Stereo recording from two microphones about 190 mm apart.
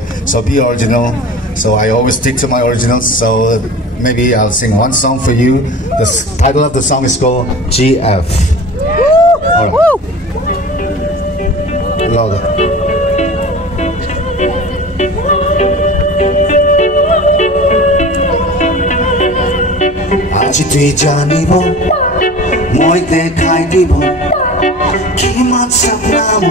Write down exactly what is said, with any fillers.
So be original. So I always stick to my originals. So maybe I'll sing one song for you. The title of the song is called G F. All right. Louder. 아직 뒤져니보 뭐이 내 카이디보 기만 참 나무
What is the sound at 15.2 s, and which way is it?
Music, 40° left (ahead or behind).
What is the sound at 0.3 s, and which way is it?
Speech, 45° left (ahead or behind).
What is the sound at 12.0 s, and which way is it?
Music, 35° left (ahead or behind).